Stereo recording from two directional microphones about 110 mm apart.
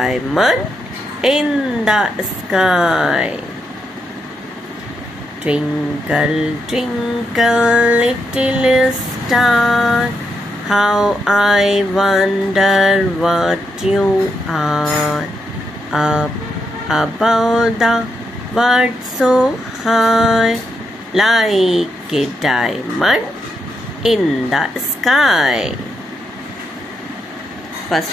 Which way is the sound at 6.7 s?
10° right (ahead or behind).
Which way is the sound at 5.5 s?
10° right (ahead or behind).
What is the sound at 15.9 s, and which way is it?
Female singing, 5° right (ahead or behind).